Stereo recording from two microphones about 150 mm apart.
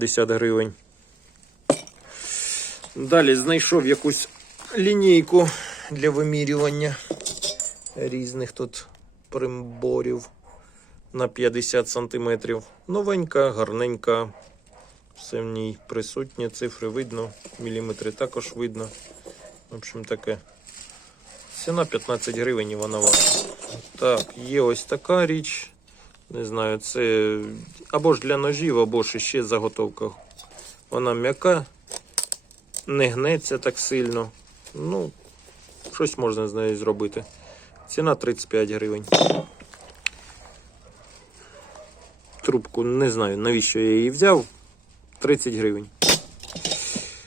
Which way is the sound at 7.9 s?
15° left (ahead or behind).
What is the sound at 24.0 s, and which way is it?
Speech, 10° left (ahead or behind).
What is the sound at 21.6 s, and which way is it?
Speech, 10° left (ahead or behind).